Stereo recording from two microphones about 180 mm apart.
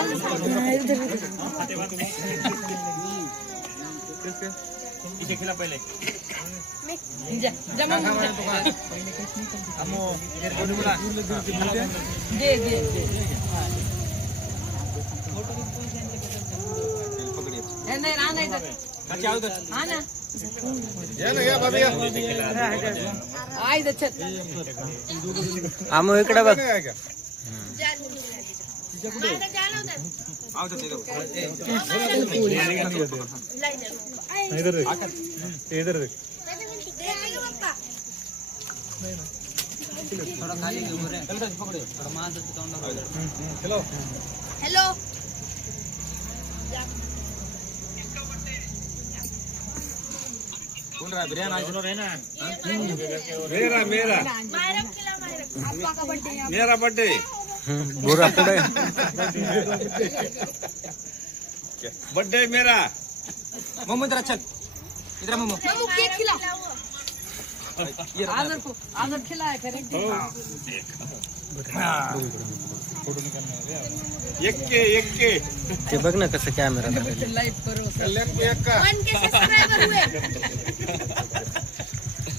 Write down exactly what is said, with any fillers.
इसे खिला पहले जमा kamu dulu bulan दे दे नहीं आना इधर अच्छा आओ इधर आना ये ना या भाभी आ इधर चल आमो इकडे बघ आओ तो इधर इधर देख थोड़ा खाली घूम रहे चल चल पकड़ो थोड़ा मार दो काउंट हेलो हेलो कौन रहा बिरयानी आज सुनो रहे ना मेरा मेरा मायरम खिला मायरम आपका का बर्थडे मेरा बर्थडे बुरा पड़े बर्थडे मेरा मोमो इधर चल इधर मोमो मोमो केक खिला ये आदर को आदर खिलाया करें एक के एक के ते बघ ना कसं कॅमेरा लाईव्ह करो कल्याण को एक का वन के सब्सक्राइबर हुए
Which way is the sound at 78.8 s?
65° left (ahead or behind).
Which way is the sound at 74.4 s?
70° left (ahead or behind).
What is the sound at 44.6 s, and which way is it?
Speech, 60° left (ahead or behind).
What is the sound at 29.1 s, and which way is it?
Speech, 65° left (ahead or behind).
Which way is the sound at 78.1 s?
60° right (ahead or behind).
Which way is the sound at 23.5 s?
30° right (ahead or behind).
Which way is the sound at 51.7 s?
50° right (ahead or behind).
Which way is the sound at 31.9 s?
70° left (ahead or behind).